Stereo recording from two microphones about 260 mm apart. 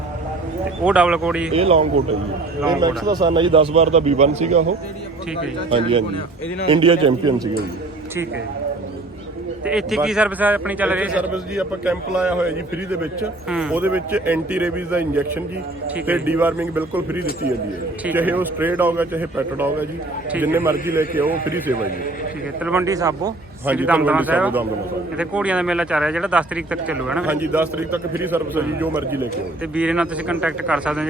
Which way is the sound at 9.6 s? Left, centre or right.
Centre.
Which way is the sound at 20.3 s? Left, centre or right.
Centre.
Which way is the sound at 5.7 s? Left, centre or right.
Right.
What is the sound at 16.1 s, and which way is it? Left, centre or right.
A man's voice, centre.